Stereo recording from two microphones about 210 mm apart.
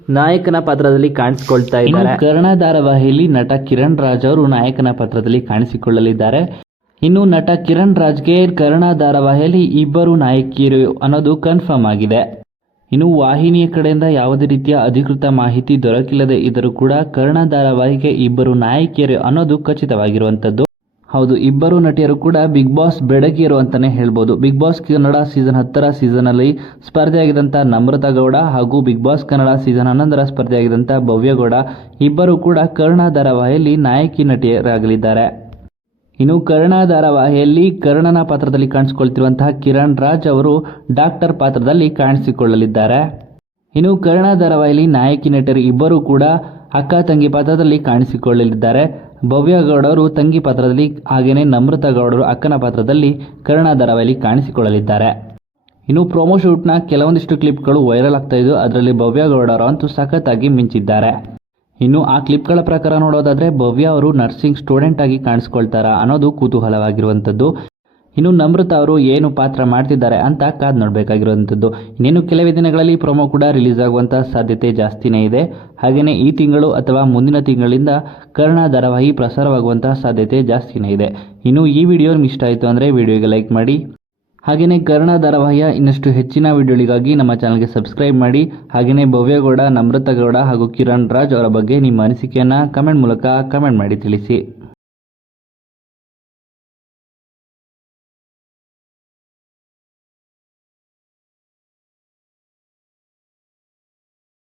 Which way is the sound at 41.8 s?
25° right (ahead or behind).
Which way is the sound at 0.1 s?
20° right (ahead or behind).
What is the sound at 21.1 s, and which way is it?
Speech, 30° right (ahead or behind).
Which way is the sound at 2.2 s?
30° right (ahead or behind).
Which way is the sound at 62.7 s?
30° right (ahead or behind).